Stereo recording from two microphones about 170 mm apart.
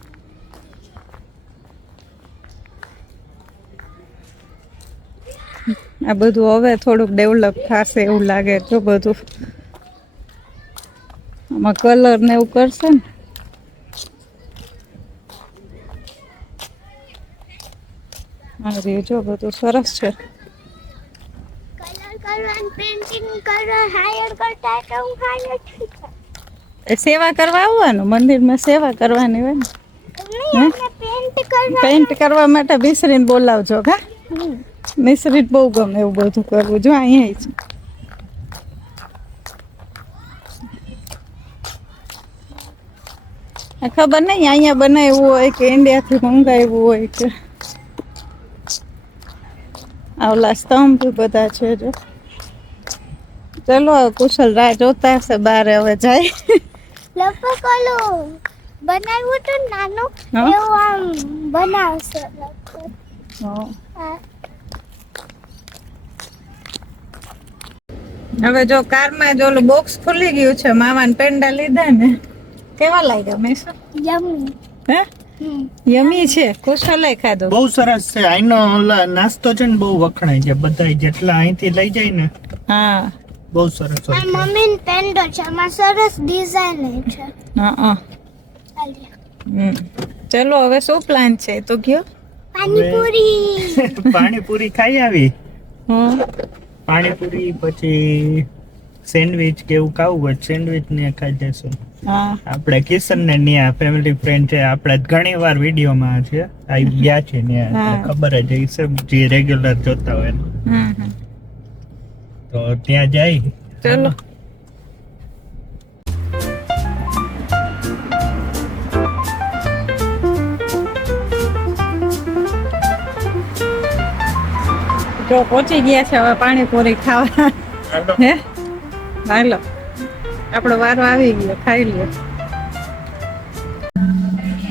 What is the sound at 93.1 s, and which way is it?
A child's voice, 30° right (ahead or behind).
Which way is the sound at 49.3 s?
30° left (ahead or behind).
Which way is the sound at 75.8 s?
50° right (ahead or behind).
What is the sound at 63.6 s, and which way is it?
Babbling, 15° right (ahead or behind).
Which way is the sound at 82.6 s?
45° right (ahead or behind).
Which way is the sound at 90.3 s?
50° right (ahead or behind).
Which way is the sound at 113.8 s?
55° right (ahead or behind).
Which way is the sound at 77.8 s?
10° left (ahead or behind).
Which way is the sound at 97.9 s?
20° left (ahead or behind).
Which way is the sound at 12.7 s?
50° left (ahead or behind).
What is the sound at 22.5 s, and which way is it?
Child singing, 90° left.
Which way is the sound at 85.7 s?
15° right (ahead or behind).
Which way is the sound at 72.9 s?
20° right (ahead or behind).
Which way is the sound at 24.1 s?
25° left (ahead or behind).